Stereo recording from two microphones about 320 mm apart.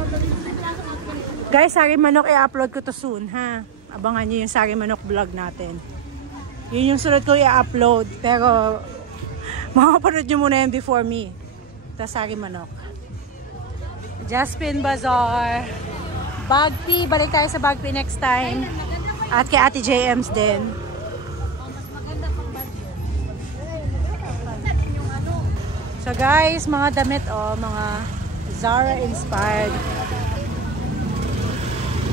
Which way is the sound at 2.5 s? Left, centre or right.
Centre.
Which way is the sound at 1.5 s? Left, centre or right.
Centre.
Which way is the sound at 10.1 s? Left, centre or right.
Centre.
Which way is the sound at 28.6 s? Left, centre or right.
Centre.